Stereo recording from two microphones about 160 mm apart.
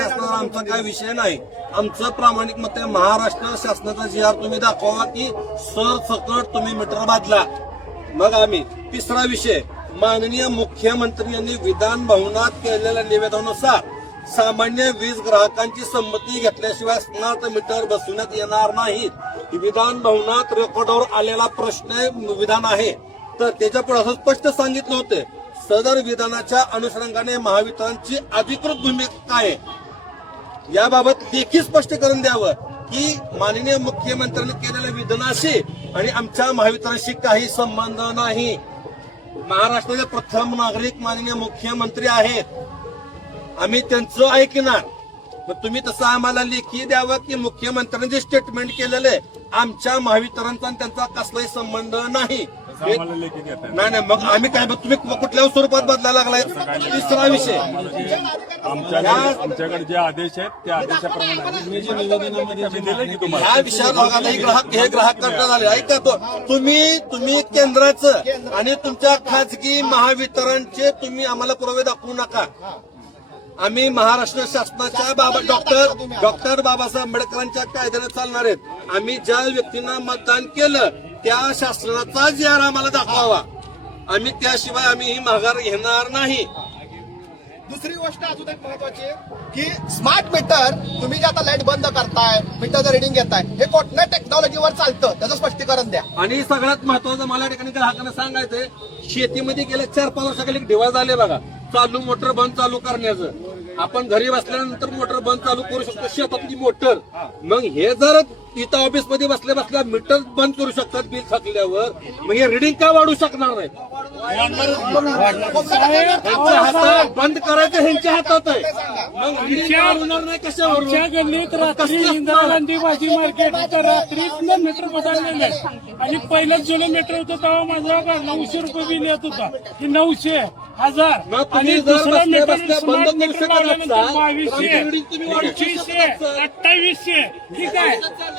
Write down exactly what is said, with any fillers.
आमचा काय विषय नाही. आमचं प्रामाणिक मत आहे, महाराष्ट्र शासनाचा जी आर तुम्ही दाखवा की सरसकट तुम्ही मीटर बांधला. मग आम्ही तिसरा विषय, माननीय मुख्यमंत्री यांनी विधान भवनात केलेल्या निवेदनानुसार सामान्य वीज ग्राहकांची संमती घेतल्याशिवाय स्मार्ट मीटर बसवण्यात येणार नाही. विधान भवनात रेकॉर्डवर आलेला प्रश्न विधान आहे, तर त्याच्या पुढे असं स्पष्ट सांगितलं होतं, सदर विधानाच्या अनुषंगाने महावितरणची अधिकृत भूमिका काय आहे याबाबत लेखी स्पष्टीकरण द्यावं की माननीय मुख्यमंत्र्यांनी केलेल्या विधानाशी आणि आमच्या महावितरणाशी काही संबंध नाही. महाराष्ट्राचे प्रथम नागरिक माननीय मुख्यमंत्री आहेत, आम्ही त्यांचं ऐकणार. मग तुम्ही तसं आम्हाला लेखी द्यावं की मुख्यमंत्र्यांनी जे स्टेटमेंट केलेलं आहे आमच्या महावितरणचा त्यांचा कसलाही संबंध नाही. नाही नाही मग आम्ही काय तुम्ही कुठल्या स्वरूपात बदलायला लागलाय. तिसरा विषय, आमच्याकडे जे आदेश आहेत त्या आदेशाप्रमाणे ह्या विषयात हे ग्राहक हे ग्राहक करता झाले. ऐका तो तुम्ही तुम्ही केंद्राचं आणि तुमच्या खाजगी महावितरणचे तुम्ही आम्हाला पुरावे दाखवू नका. आम्ही महाराष्ट्र शासनाच्या बाबा डॉक्टर डॉक्टर बाबासाहेब आंबेडकरांच्या कायद्याने चालणार आहेत. आम्ही ज्या व्यक्तींना मतदान केलं त्या शासनाचा जी आर आम्हाला दाखवावा. आम्ही त्याशिवाय आम्ही ही माघार घेणार नाही. दुसरी गोष्ट अजून एक महत्वाची की स्मार्ट मीटर तुम्ही जे आता लाईट बंद करताय, मीटरचं रिडिंग घेताय, हे कोणत्या टेक्नॉलॉजीवर चालतं त्याचं स्पष्टीकरण द्या. आणि सगळ्यात महत्वाचं मला ठिकाणी ग्राहकांना सांगायचंय, शेतीमध्ये गेल्या चार पाच वर्षाखाली एक डिव्हाइस आले बघा, चालू मोटर बंद चालू करण्याचं. आपण घरी बसल्यानंतर मोटर बंद चालू करू शकतो, शेतातली मोटर. मग हे जर इथं ऑफिसमध्ये बसल्या बसल्या मीटर बंद करू शकतात बिल थकल्यावर, मग हे रिडिंग का वाढू शकणार नाही. हातात बंद करायचं ह्यांच्या हातात आहे. मग रिडिंग होणार नाही कशावर. भाजी मार्केट होतं, रात्री मीटर बदललेलं आहे आणि पहिलं जुनं मीटर होतं तेव्हा माझा नऊशे रुपये बिल येत होता, की नऊशे हजार आणि दुसरा मीटर अठ्ठावीसशे अठ्ठावीसशे ठीक आहे.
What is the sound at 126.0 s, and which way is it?
A man's voice, 40° left (ahead or behind).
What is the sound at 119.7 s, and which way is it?
A man's voice, 65° left (ahead or behind).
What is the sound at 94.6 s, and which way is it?
Speech, 15° left (ahead or behind).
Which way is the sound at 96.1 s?
15° right (ahead or behind).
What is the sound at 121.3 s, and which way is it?
A man's voice, 35° left (ahead or behind).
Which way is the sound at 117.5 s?
10° left (ahead or behind).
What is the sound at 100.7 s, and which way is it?
Speech, centre (ahead or behind).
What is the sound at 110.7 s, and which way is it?
Speech, 5° left (ahead or behind).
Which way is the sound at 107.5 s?
5° right (ahead or behind).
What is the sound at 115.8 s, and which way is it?
A man's voice, 40° left (ahead or behind).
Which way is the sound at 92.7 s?
25° left (ahead or behind).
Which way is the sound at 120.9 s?
45° left (ahead or behind).